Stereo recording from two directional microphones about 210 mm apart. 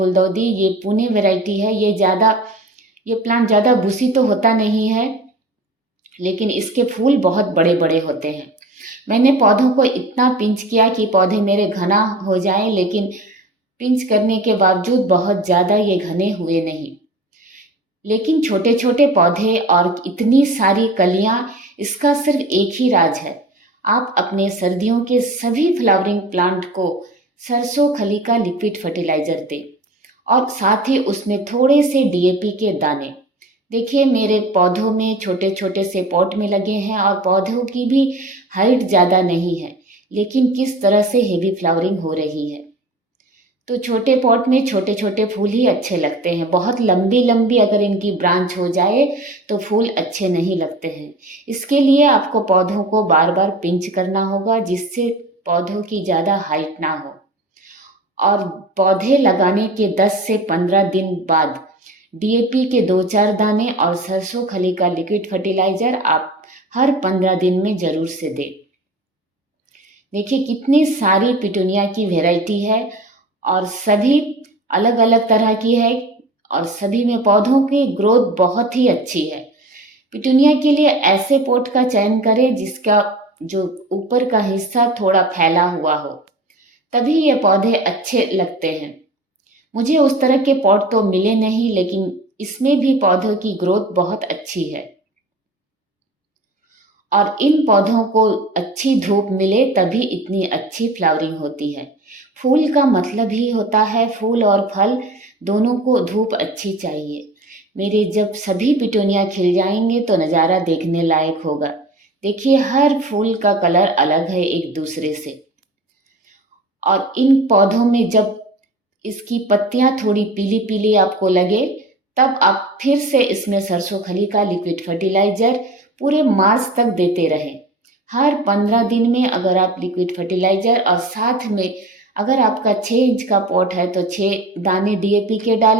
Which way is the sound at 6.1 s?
35° right (ahead or behind).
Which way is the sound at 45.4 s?
35° right (ahead or behind).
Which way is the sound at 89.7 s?
35° right (ahead or behind).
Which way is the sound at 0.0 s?
35° right (ahead or behind).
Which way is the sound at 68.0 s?
40° right (ahead or behind).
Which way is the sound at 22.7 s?
35° right (ahead or behind).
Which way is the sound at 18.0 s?
35° right (ahead or behind).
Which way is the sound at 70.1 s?
35° right (ahead or behind).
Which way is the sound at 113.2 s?
35° right (ahead or behind).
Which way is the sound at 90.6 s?
40° right (ahead or behind).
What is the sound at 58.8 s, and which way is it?
A woman's voice, 35° right (ahead or behind).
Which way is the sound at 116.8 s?
35° right (ahead or behind).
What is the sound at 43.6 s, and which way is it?
Speech, 35° right (ahead or behind).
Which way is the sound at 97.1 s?
40° right (ahead or behind).